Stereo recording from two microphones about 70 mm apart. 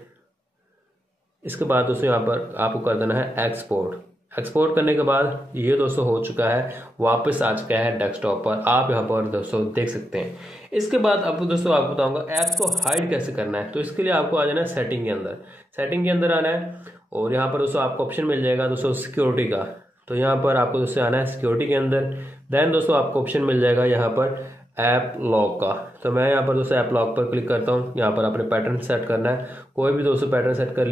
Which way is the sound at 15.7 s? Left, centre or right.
Right.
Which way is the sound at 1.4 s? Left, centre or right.
Right.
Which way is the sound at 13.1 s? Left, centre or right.
Centre.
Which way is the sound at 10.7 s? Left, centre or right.
Centre.